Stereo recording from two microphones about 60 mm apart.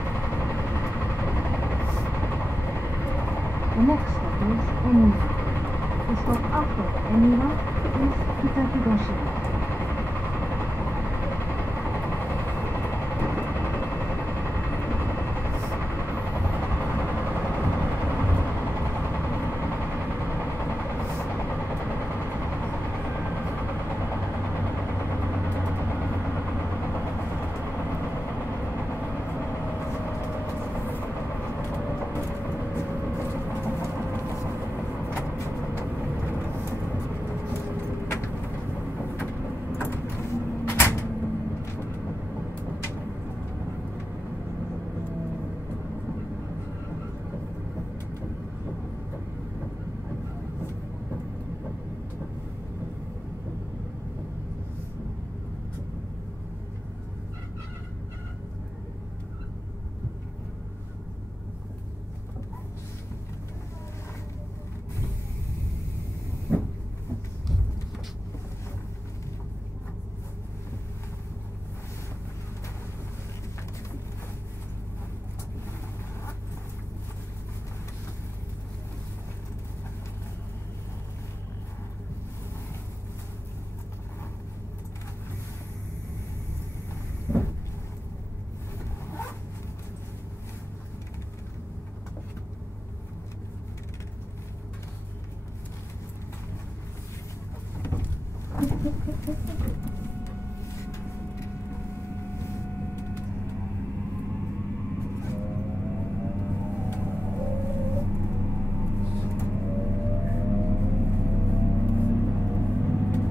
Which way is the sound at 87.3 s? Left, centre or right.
Left.